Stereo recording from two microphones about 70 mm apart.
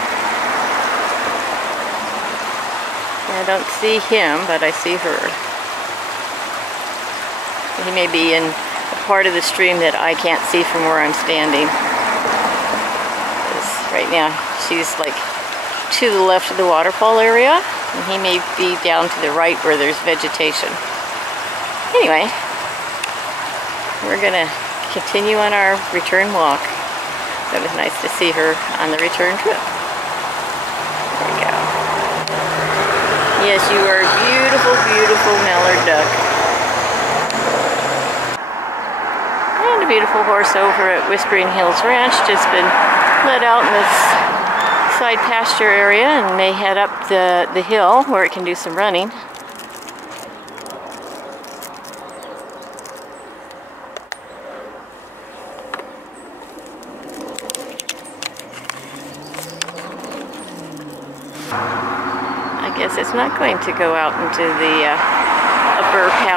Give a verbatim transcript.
I don't see him, but I see her. He may be in a part of the stream that I can't see from where I'm standing. Right now, she's like to the left of the waterfall area, and he may be down to the right where there's vegetation. Anyway, we're gonna continue on our return walk. It was nice to see her on the return trip. There you go. Yes, you are a beautiful, beautiful mallard duck. And a beautiful horse over at Whispering Hills Ranch, just been let out in this side pasture area and may head up the, the hill where it can do some running. I guess it's not going to go out into the uh, upper pasture.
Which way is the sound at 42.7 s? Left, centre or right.
Left.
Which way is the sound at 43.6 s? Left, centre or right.
Centre.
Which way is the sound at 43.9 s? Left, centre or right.
Centre.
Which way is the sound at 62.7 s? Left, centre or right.
Centre.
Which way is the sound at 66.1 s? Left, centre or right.
Centre.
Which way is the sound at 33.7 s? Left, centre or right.
Left.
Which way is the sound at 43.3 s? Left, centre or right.
Centre.